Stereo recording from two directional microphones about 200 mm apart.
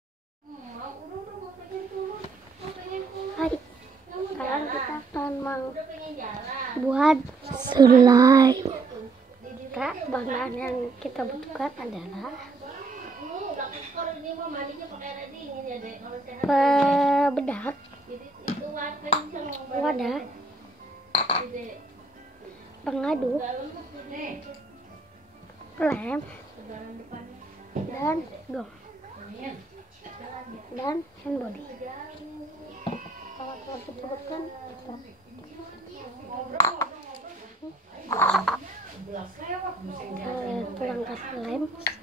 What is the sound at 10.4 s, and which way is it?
A child's voice, 5° left (ahead or behind).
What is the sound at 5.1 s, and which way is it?
Child singing, 15° left (ahead or behind).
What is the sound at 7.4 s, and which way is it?
Child singing, 20° right (ahead or behind).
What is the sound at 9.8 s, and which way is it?
A woman's voice, 5° right (ahead or behind).